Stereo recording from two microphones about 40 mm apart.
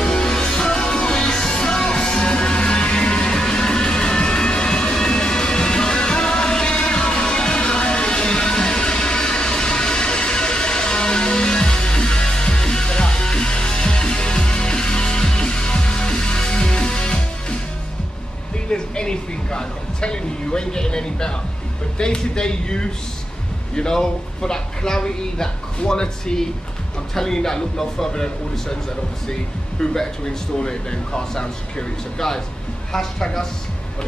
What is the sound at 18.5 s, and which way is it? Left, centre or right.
A man's voice, left.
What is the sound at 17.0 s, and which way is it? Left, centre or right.
Music, left.